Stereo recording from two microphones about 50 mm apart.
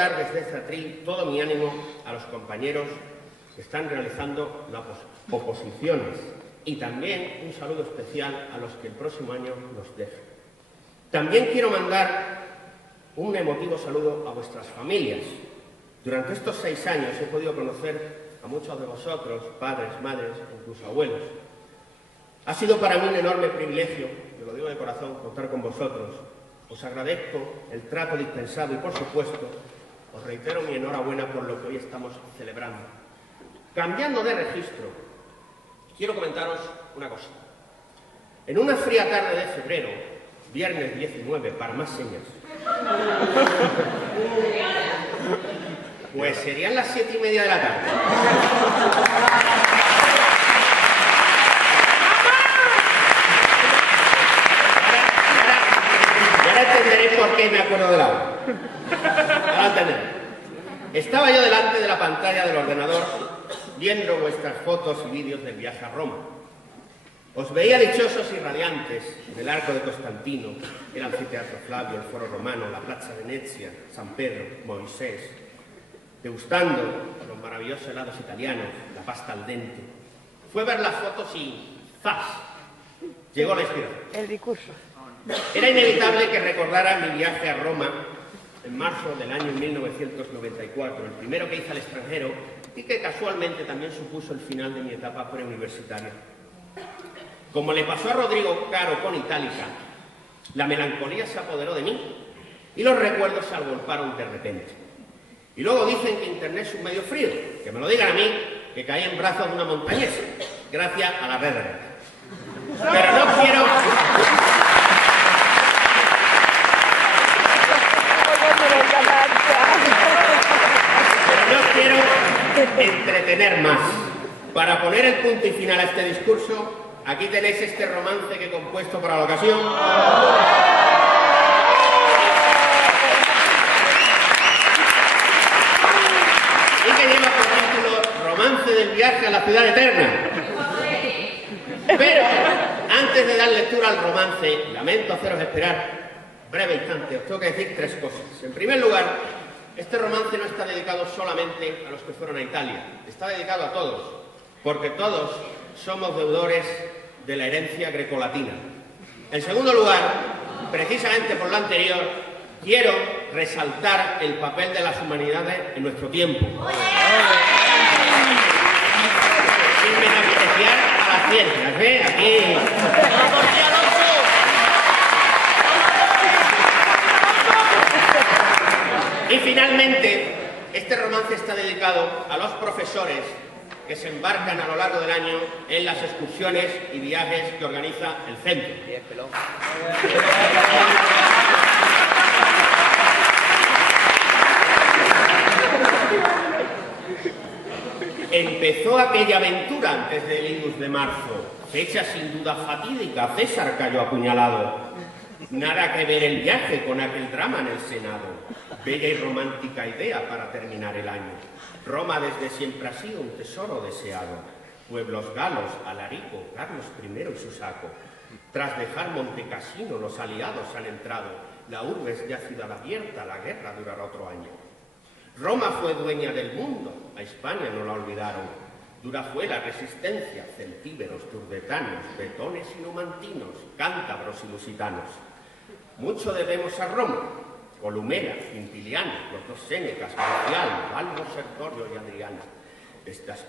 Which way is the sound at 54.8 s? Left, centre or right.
Centre.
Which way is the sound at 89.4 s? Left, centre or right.
Right.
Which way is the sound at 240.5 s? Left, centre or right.
Centre.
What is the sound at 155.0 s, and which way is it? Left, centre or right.
A man's voice, centre.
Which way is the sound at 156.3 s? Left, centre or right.
Centre.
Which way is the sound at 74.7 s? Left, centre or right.
Right.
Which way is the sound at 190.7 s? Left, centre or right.
Centre.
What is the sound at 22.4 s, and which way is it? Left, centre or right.
A man's voice, right.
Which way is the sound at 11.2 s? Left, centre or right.
Centre.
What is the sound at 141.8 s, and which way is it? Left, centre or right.
Speech, centre.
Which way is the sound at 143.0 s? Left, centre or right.
Centre.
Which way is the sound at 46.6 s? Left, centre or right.
Centre.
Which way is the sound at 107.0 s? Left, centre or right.
Right.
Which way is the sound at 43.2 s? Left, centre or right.
Left.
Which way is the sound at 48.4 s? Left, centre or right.
Left.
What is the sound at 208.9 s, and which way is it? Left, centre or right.
A man's voice, right.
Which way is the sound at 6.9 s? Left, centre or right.
Centre.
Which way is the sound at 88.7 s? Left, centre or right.
Centre.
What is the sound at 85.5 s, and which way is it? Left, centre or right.
A man's voice, right.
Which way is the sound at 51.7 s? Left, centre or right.
Right.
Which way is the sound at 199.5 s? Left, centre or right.
Centre.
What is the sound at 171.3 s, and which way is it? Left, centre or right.
Speech, right.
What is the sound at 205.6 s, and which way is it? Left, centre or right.
A man's voice, right.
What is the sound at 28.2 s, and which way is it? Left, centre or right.
A man's voice, centre.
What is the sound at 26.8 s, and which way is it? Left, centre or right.
A man's voice, centre.